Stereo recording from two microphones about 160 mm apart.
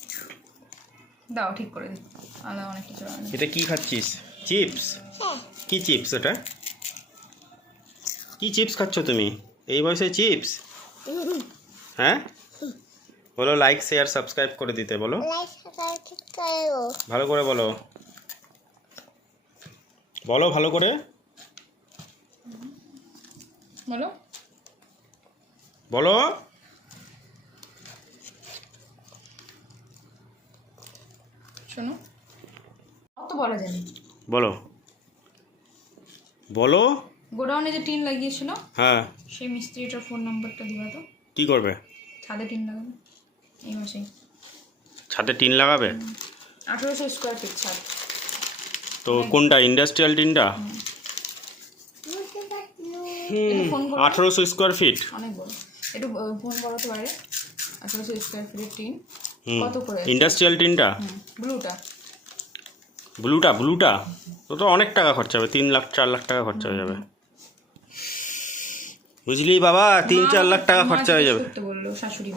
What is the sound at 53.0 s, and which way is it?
Speech, 60° left (ahead or behind).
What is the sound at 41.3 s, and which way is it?
Speech, 90° left.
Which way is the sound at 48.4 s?
45° left (ahead or behind).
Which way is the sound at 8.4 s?
25° left (ahead or behind).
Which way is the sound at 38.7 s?
90° left.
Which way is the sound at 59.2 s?
50° left (ahead or behind).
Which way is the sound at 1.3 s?
5° right (ahead or behind).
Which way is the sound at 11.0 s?
15° left (ahead or behind).